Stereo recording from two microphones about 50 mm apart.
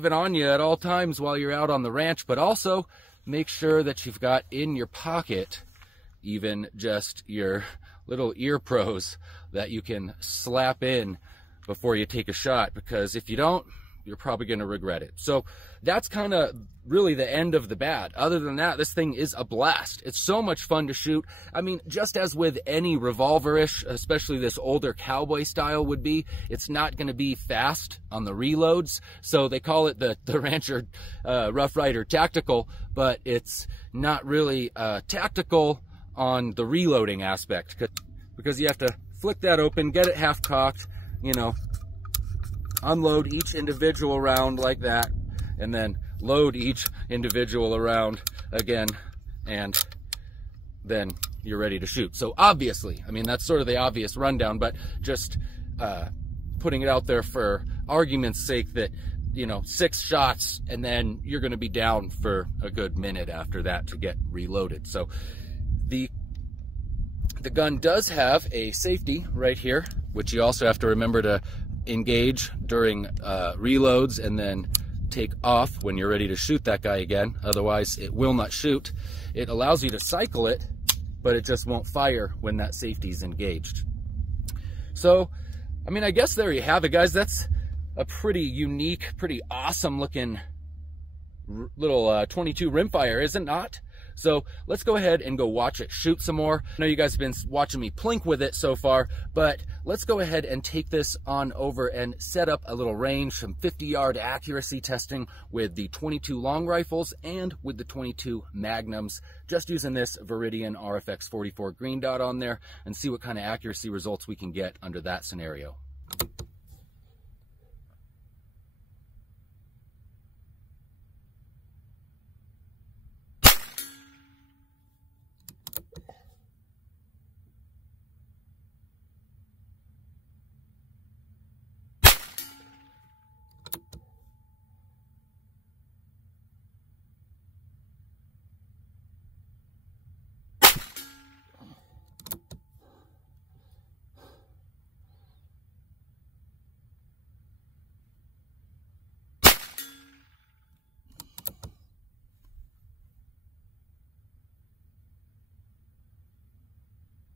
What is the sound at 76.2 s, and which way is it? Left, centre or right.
Speech, centre.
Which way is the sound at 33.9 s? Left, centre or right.
Right.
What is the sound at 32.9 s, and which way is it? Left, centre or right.
Speech, right.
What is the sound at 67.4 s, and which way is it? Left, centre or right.
Speech, right.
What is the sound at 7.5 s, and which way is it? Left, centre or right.
Speech, right.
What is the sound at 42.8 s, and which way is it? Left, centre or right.
Speech, right.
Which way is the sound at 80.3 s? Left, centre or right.
Right.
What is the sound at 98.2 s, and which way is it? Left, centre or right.
Speech, right.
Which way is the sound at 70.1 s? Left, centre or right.
Centre.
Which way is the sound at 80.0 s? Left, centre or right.
Right.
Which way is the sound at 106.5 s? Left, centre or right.
Centre.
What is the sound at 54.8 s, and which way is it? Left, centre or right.
Speech, right.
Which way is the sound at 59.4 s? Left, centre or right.
Right.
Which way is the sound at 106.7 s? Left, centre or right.
Right.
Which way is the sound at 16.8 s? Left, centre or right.
Right.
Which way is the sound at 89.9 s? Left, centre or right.
Right.